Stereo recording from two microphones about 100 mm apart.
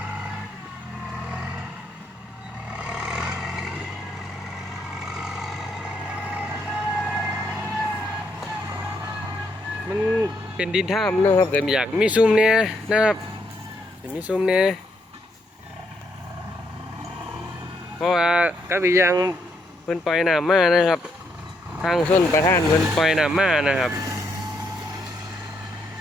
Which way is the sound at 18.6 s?
25° right (ahead or behind).